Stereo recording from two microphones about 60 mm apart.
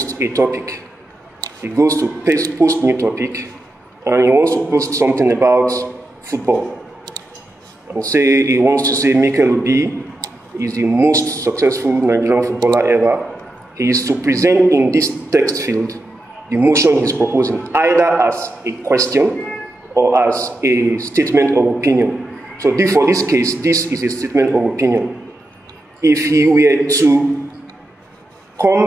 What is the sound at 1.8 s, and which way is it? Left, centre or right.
Speech, right.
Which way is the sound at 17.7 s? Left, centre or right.
Right.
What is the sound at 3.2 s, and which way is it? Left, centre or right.
Speech, right.